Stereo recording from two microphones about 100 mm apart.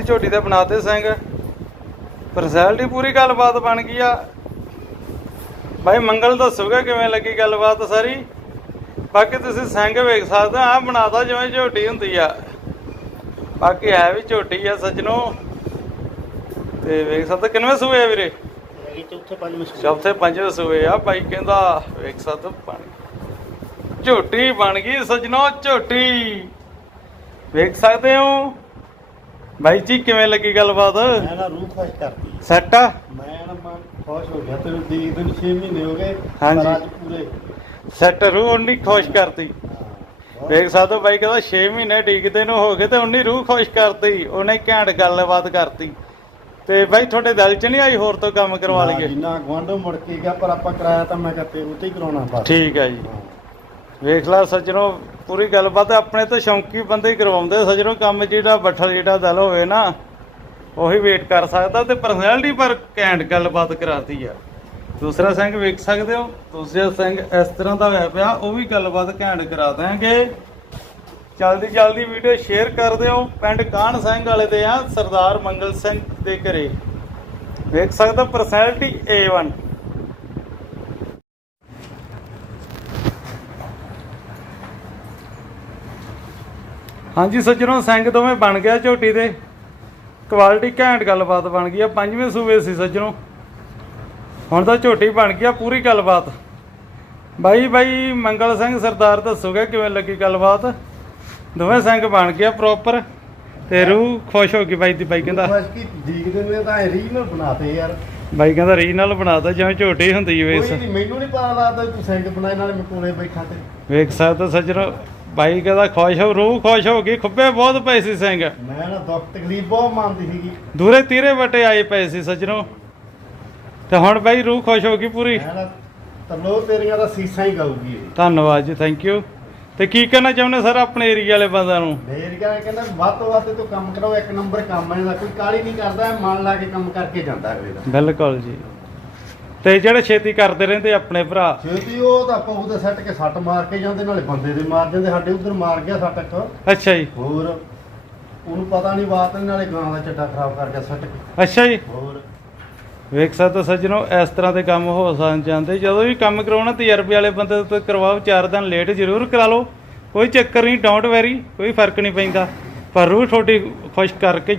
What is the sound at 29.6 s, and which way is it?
A man's voice, 20° left (ahead or behind).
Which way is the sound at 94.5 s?
15° left (ahead or behind).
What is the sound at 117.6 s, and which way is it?
A man's voice, 5° left (ahead or behind).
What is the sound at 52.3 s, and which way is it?
A man's voice, 45° left (ahead or behind).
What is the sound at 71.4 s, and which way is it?
A man's voice, 25° left (ahead or behind).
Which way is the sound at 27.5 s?
15° left (ahead or behind).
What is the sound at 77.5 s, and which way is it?
A man's voice, 25° left (ahead or behind).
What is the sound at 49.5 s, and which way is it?
Speech, 25° right (ahead or behind).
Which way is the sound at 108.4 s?
Centre (ahead or behind).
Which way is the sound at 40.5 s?
40° left (ahead or behind).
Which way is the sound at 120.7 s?
5° left (ahead or behind).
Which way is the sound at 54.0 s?
45° left (ahead or behind).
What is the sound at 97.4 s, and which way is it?
A man's voice, 15° left (ahead or behind).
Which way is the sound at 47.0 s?
45° left (ahead or behind).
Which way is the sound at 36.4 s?
35° left (ahead or behind).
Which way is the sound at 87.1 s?
15° left (ahead or behind).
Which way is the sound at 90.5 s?
20° left (ahead or behind).